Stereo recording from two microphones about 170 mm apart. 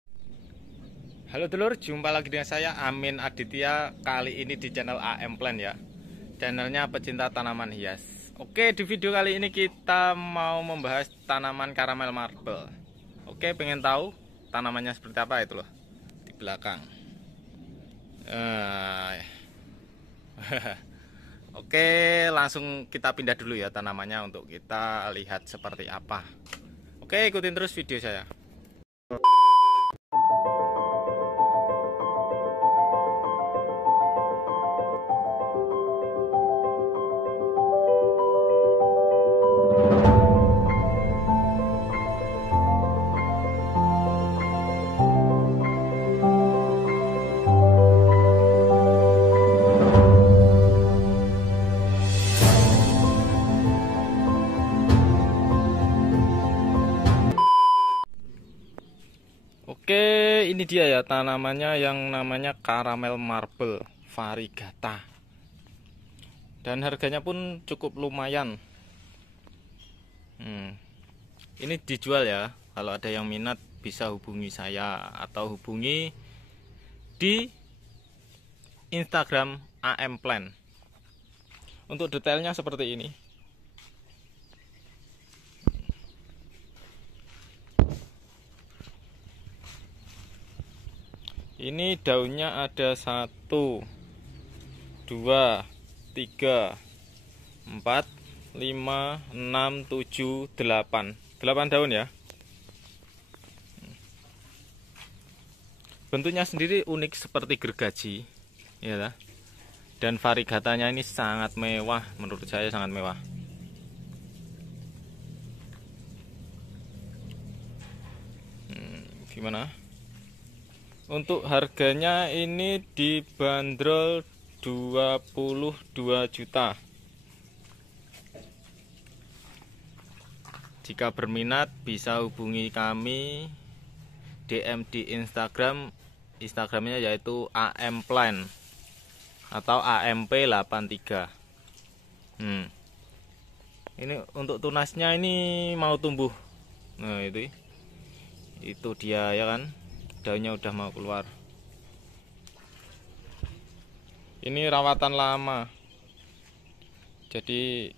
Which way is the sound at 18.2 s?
35° right (ahead or behind).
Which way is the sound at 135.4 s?
10° left (ahead or behind).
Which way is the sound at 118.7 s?
Centre (ahead or behind).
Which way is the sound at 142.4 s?
10° left (ahead or behind).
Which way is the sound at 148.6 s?
15° left (ahead or behind).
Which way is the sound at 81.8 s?
Centre (ahead or behind).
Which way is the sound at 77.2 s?
5° right (ahead or behind).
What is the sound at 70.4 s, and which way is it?
Speech, 5° right (ahead or behind).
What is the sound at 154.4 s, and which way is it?
Speech, 10° left (ahead or behind).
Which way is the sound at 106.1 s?
5° right (ahead or behind).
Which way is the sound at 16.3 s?
30° right (ahead or behind).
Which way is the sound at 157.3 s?
10° left (ahead or behind).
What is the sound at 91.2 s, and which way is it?
Speech, 5° right (ahead or behind).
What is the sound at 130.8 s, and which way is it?
Speech, centre (ahead or behind).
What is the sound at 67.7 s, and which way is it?
Speech, centre (ahead or behind).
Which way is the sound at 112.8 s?
Centre (ahead or behind).